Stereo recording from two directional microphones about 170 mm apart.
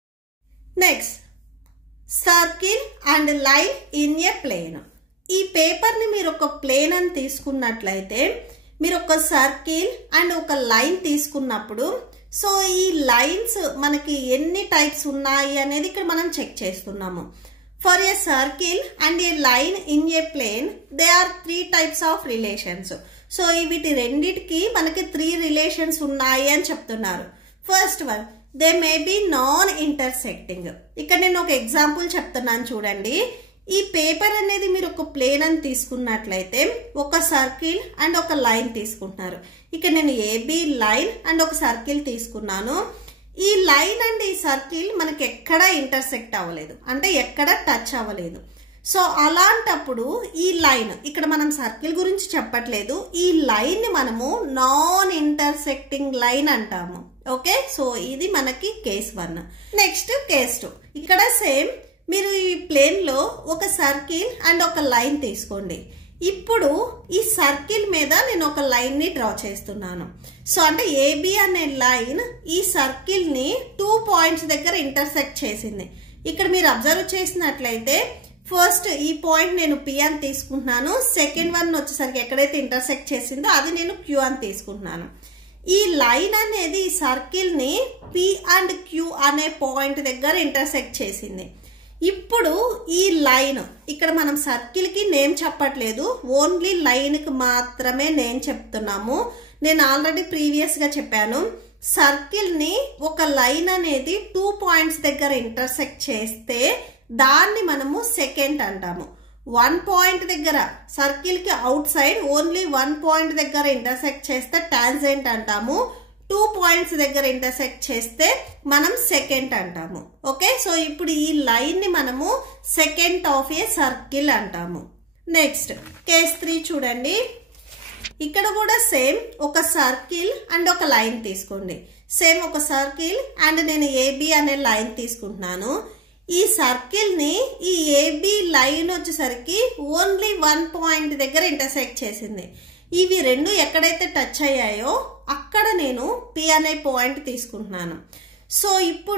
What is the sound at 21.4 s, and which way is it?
A woman's voice, 25° right (ahead or behind).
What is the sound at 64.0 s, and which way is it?
A woman's voice, 25° right (ahead or behind).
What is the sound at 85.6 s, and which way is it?
Speech, 30° right (ahead or behind).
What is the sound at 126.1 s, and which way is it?
A woman's voice, 25° right (ahead or behind).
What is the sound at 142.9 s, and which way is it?
A woman's voice, 30° right (ahead or behind).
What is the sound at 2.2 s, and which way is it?
A woman's voice, 25° right (ahead or behind).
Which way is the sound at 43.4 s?
25° right (ahead or behind).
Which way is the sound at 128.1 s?
25° right (ahead or behind).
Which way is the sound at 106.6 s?
25° right (ahead or behind).